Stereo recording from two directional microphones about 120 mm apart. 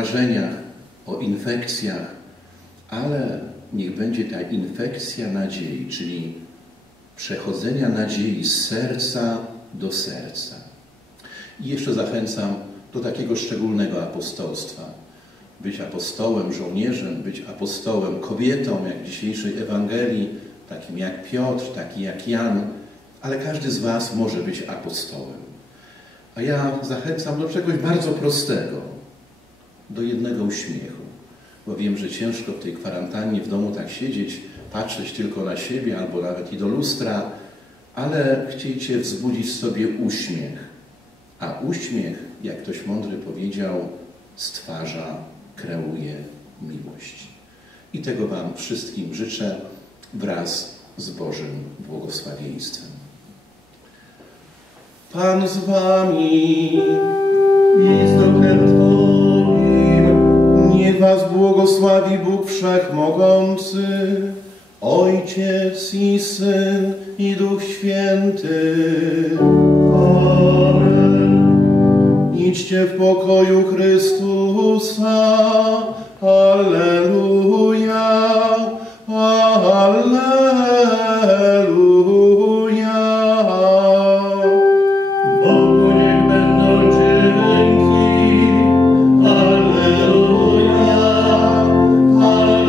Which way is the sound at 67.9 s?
5° left (ahead or behind).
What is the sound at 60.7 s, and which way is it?
Music, 5° left (ahead or behind).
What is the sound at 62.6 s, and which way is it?
Mantra, 5° left (ahead or behind).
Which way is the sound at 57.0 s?
30° left (ahead or behind).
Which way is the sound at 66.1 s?
5° left (ahead or behind).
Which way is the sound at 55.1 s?
5° left (ahead or behind).